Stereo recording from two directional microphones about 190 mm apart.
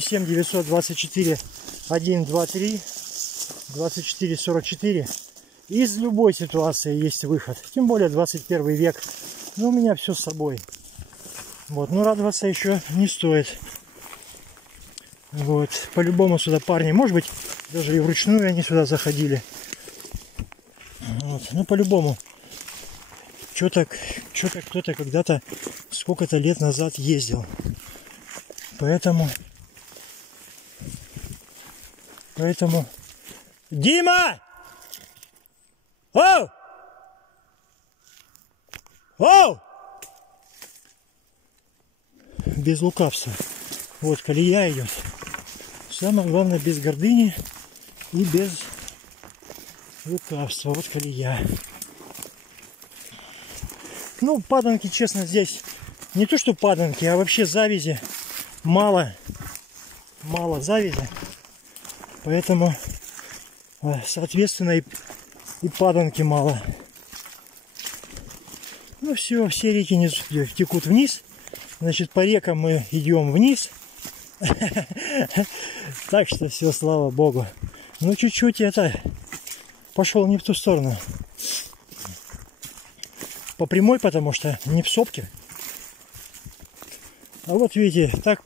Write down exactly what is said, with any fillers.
семь девятьсот двадцать четыре один два три двадцать четыре сорок четыре. Из любой ситуации есть выход. Тем более двадцать первый век. Но у меня все с собой. Вот, но радоваться еще не стоит. Вот, по-любому сюда парни, может быть, даже и вручную они сюда заходили. Вот, ну по-любому. Что-то что-то кто-то когда-то сколько-то лет назад ездил. Поэтому... Поэтому... Дима! Оу! Оу! Без лукавства. Вот колея идет. Самое главное, без гордыни и без лукавства. Вот колея. Ну, паданки, честно, здесь не то что паданки, а вообще завязи мало. Мало завязи. Поэтому, соответственно, и, и паданки мало. Ну все, все реки не текут вниз. Значит, по рекам мы идем вниз. Так что все, слава Богу. Ну, чуть-чуть это пошел не в ту сторону. По прямой, потому что не в сопке. А вот видите, так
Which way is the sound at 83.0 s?
35° left (ahead or behind).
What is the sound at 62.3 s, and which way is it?
Speech, 30° left (ahead or behind).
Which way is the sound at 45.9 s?
30° left (ahead or behind).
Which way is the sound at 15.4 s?
20° left (ahead or behind).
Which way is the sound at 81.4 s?
35° left (ahead or behind).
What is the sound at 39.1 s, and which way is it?
Speech, 45° left (ahead or behind).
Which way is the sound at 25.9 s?
45° left (ahead or behind).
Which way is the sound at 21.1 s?
30° left (ahead or behind).